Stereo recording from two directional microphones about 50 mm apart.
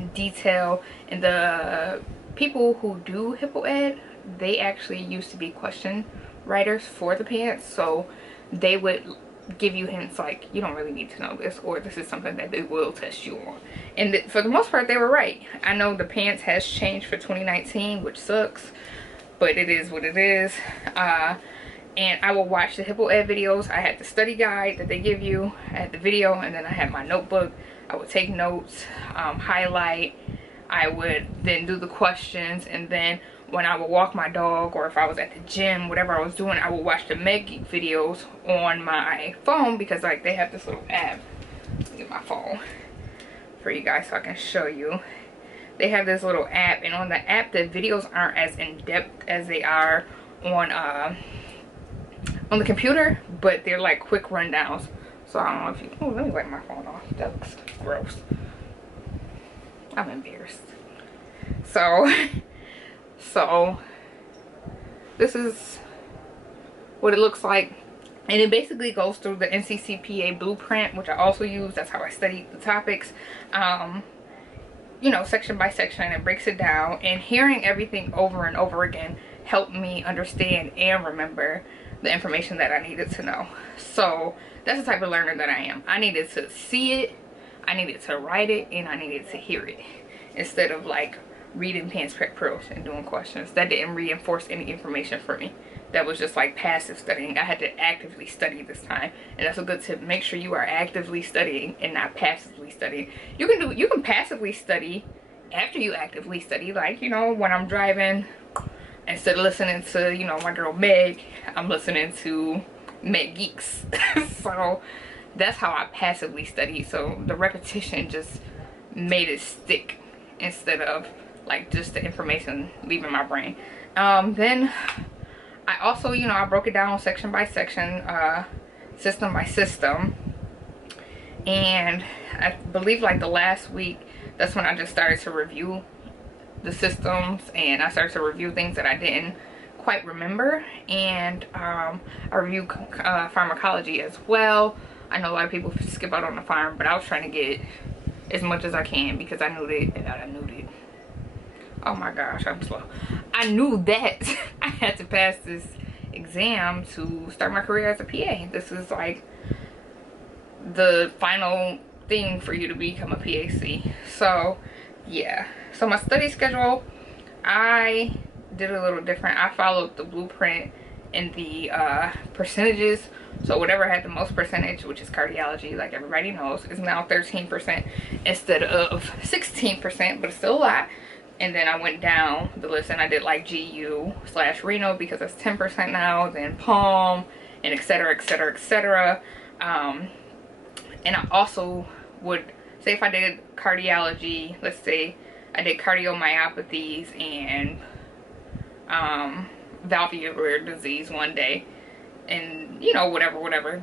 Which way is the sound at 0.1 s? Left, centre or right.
Centre.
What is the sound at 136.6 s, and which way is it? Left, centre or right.
Speech, centre.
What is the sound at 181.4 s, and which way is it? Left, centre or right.
Speech, centre.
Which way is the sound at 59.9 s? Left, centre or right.
Centre.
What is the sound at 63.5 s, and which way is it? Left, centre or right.
Speech, centre.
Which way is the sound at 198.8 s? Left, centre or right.
Centre.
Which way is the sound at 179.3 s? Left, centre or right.
Centre.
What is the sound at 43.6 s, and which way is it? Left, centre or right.
Speech, centre.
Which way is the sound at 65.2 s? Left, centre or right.
Centre.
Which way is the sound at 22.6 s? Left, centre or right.
Centre.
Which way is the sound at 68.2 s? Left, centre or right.
Centre.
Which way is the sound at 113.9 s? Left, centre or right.
Centre.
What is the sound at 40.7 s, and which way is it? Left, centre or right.
Speech, centre.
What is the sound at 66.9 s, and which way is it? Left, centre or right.
Speech, centre.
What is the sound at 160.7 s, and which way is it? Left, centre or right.
Speech, centre.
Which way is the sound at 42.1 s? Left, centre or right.
Centre.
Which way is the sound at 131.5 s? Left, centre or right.
Centre.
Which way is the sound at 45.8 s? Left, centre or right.
Centre.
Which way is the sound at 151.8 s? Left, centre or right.
Centre.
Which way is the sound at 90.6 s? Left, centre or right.
Centre.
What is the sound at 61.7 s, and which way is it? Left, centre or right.
Speech, centre.